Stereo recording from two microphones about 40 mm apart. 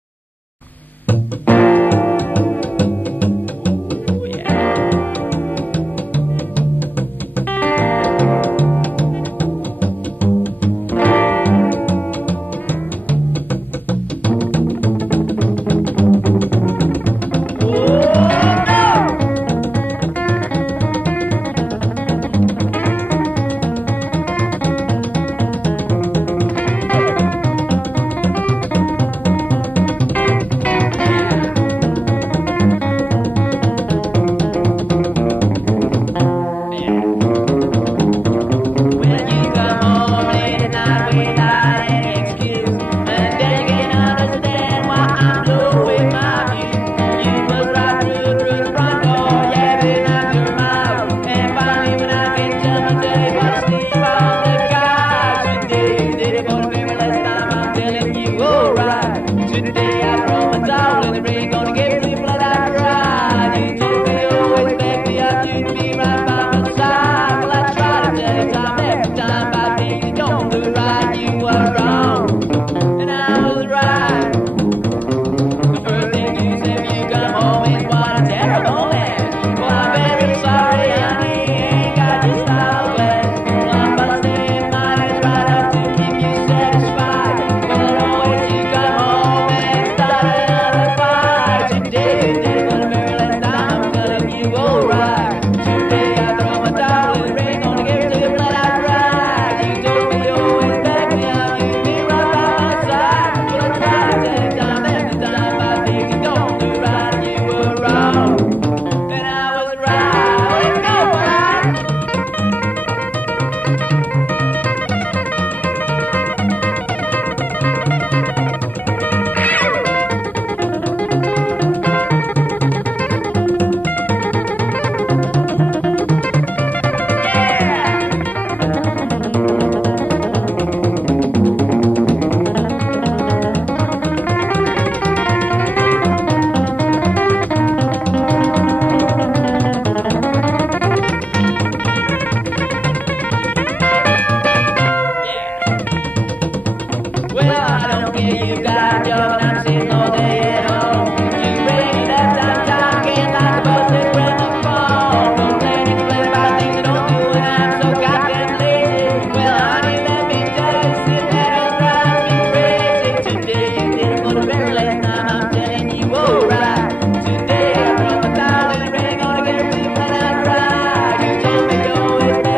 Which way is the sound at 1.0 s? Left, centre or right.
Left.